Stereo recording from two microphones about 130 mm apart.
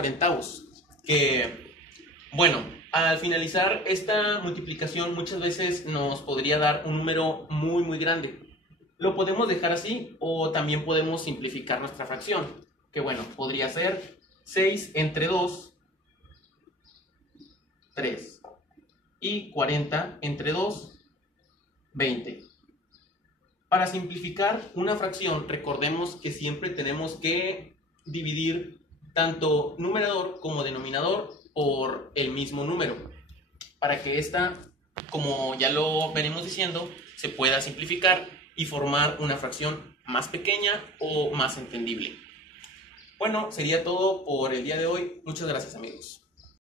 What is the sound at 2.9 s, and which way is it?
Speech, 40° left (ahead or behind).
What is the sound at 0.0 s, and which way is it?
Speech, 60° left (ahead or behind).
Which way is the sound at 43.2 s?
40° left (ahead or behind).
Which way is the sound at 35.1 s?
15° left (ahead or behind).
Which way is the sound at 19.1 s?
20° left (ahead or behind).